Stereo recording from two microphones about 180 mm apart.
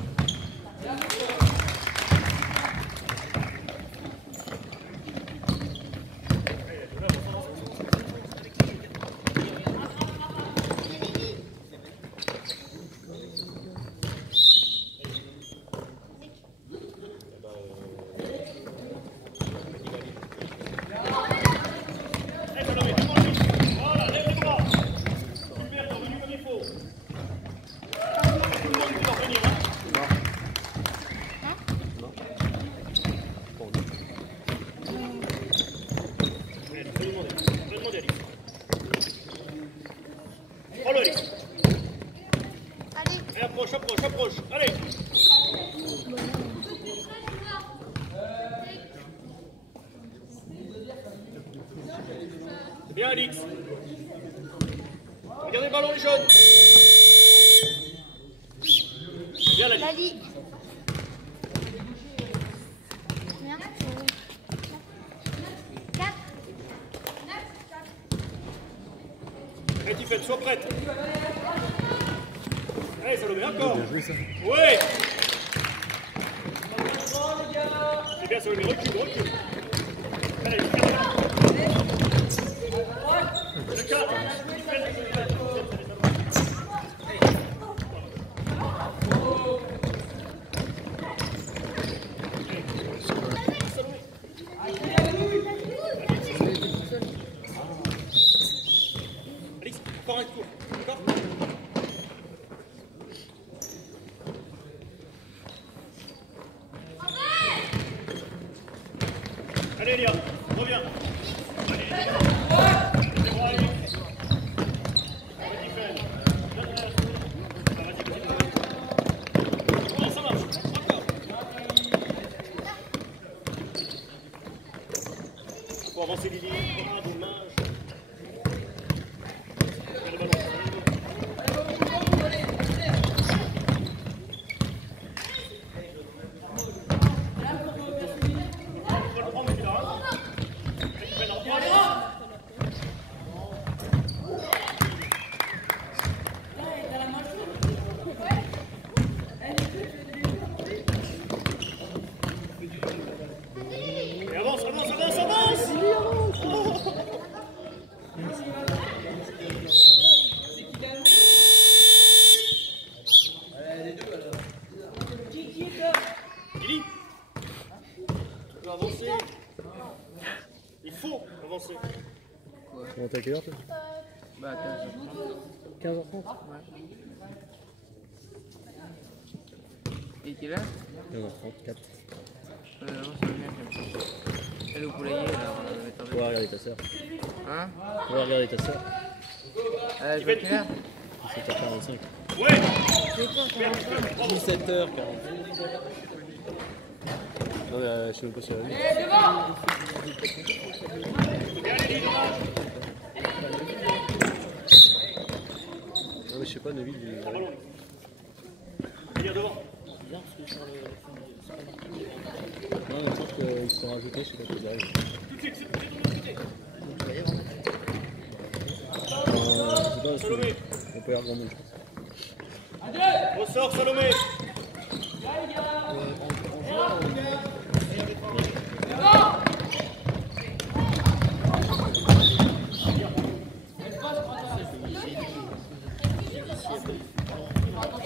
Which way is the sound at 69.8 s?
30° right (ahead or behind).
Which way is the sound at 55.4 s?
25° right (ahead or behind).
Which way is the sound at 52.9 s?
30° right (ahead or behind).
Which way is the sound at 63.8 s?
35° left (ahead or behind).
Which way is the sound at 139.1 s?
45° right (ahead or behind).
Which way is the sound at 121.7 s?
15° right (ahead or behind).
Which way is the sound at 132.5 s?
5° left (ahead or behind).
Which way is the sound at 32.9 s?
35° left (ahead or behind).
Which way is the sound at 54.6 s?
20° left (ahead or behind).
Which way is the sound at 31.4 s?
50° right (ahead or behind).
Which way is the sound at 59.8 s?
15° right (ahead or behind).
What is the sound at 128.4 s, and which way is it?
Basketball bounce, 10° left (ahead or behind).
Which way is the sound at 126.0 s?
45° right (ahead or behind).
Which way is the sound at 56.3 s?
65° right (ahead or behind).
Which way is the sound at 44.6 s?
10° left (ahead or behind).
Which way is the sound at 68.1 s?
25° left (ahead or behind).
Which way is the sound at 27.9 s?
35° left (ahead or behind).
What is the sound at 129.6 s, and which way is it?
Bleat, 10° left (ahead or behind).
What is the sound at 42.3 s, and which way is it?
Fireworks, 10° right (ahead or behind).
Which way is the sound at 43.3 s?
35° right (ahead or behind).